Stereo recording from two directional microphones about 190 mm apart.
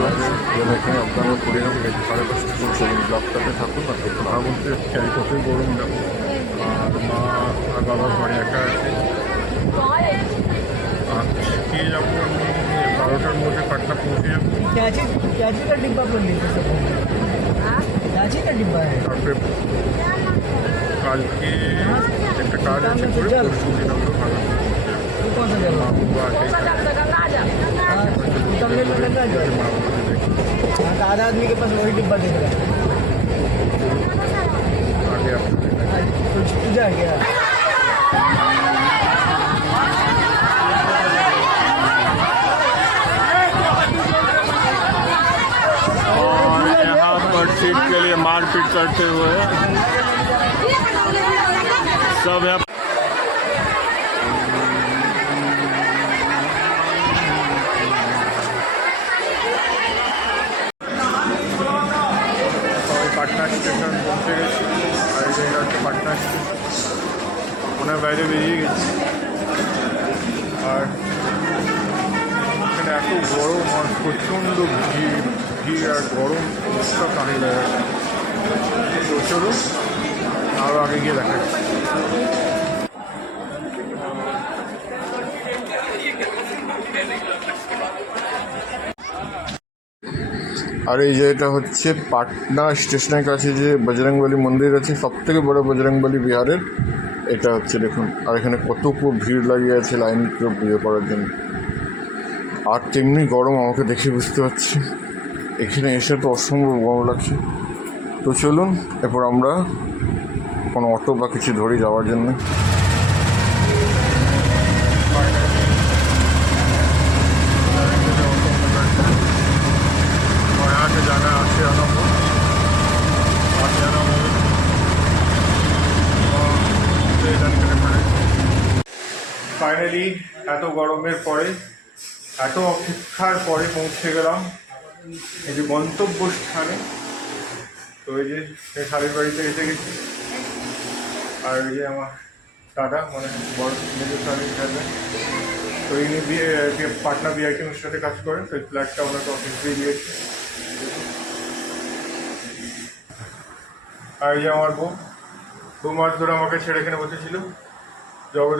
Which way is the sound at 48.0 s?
20° left (ahead or behind).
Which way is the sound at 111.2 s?
15° left (ahead or behind).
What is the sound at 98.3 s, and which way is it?
Speech, 20° left (ahead or behind).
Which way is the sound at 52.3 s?
25° left (ahead or behind).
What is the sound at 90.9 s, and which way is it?
Speech, 15° left (ahead or behind).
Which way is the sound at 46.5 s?
20° left (ahead or behind).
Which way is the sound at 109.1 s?
15° left (ahead or behind).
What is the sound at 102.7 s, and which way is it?
Speech, 20° left (ahead or behind).